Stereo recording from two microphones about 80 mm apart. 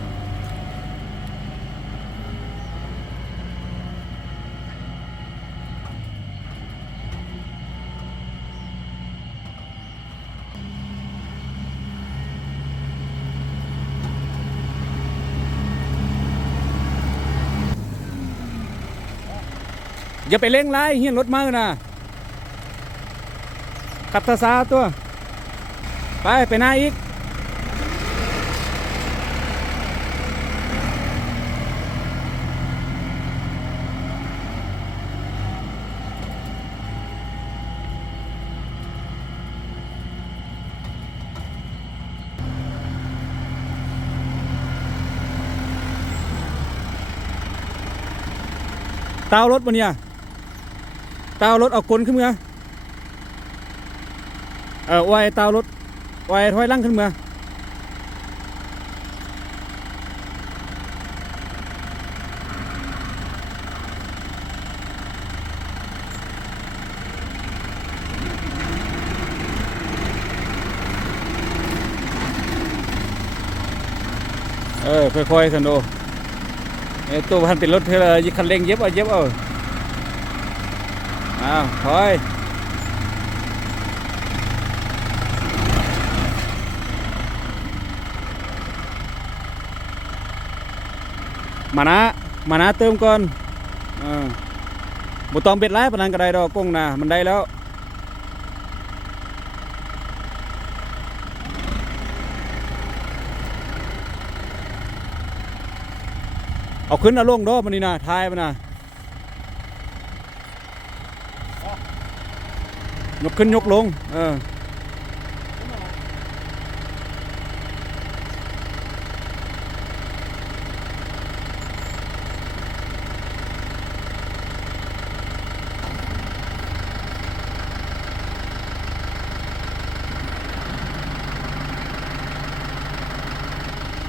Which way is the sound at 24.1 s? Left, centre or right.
Centre.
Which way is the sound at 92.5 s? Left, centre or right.
Centre.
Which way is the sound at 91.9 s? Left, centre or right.
Centre.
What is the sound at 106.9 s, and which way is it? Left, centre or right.
Speech, centre.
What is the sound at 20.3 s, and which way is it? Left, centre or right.
Speech, centre.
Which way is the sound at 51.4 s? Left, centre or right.
Centre.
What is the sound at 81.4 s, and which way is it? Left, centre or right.
Speech, centre.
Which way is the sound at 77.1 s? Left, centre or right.
Centre.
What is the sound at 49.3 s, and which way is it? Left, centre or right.
Speech, centre.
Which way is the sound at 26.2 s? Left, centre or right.
Centre.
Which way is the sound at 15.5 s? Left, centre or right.
Left.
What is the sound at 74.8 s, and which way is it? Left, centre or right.
Speech, centre.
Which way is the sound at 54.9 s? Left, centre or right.
Centre.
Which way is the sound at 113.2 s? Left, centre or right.
Centre.